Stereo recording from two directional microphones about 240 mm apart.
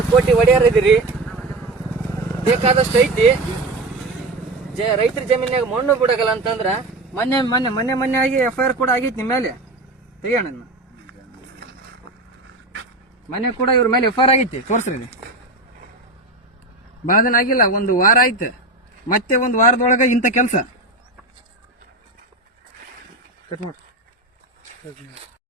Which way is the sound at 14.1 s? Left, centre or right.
Left.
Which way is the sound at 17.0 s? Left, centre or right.
Left.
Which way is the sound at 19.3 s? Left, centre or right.
Left.